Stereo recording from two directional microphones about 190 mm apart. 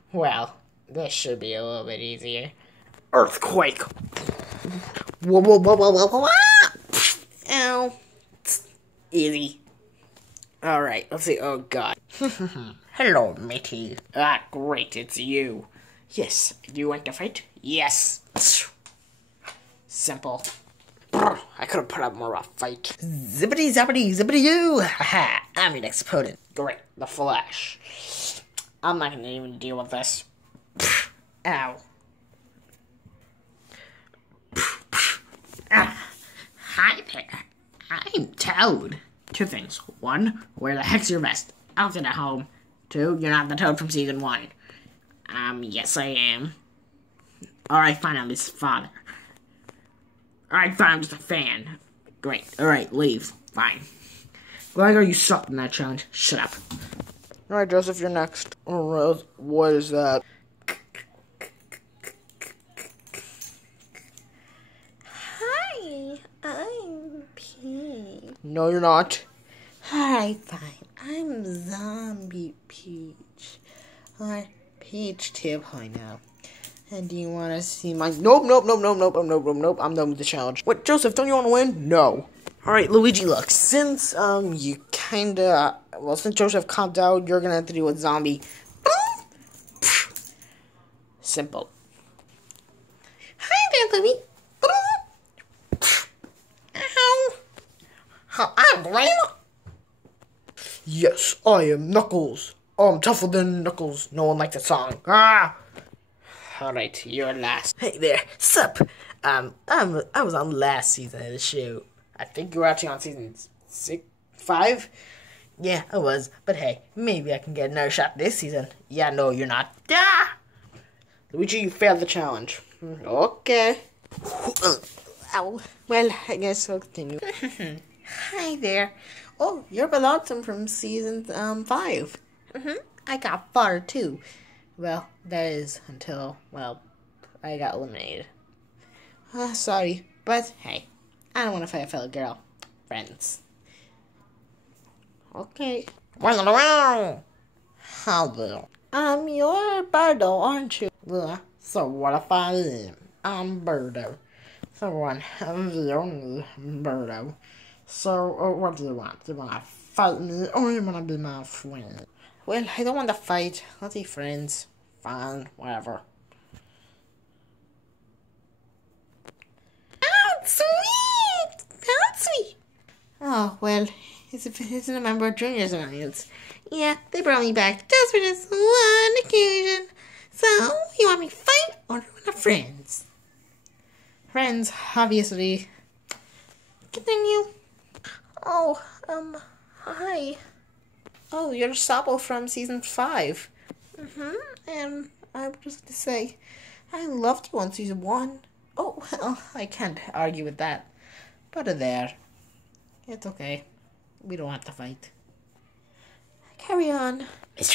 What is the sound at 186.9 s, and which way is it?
Speech, centre (ahead or behind).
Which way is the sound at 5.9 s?
20° right (ahead or behind).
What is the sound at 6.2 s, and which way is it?
Speech, 10° right (ahead or behind).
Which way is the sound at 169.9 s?
Centre (ahead or behind).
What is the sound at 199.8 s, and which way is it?
Speech, 15° right (ahead or behind).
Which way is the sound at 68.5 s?
Centre (ahead or behind).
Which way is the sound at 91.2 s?
Centre (ahead or behind).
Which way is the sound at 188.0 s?
Centre (ahead or behind).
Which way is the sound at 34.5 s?
5° right (ahead or behind).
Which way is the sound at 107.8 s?
10° left (ahead or behind).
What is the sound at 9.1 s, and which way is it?
Speech, 10° right (ahead or behind).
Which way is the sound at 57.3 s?
Centre (ahead or behind).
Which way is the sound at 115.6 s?
Centre (ahead or behind).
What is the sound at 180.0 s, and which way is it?
A child's voice, centre (ahead or behind).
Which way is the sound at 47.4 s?
20° right (ahead or behind).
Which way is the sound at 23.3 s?
Centre (ahead or behind).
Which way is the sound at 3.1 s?
10° right (ahead or behind).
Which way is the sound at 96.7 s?
5° right (ahead or behind).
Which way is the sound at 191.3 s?
Centre (ahead or behind).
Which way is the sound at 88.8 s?
Centre (ahead or behind).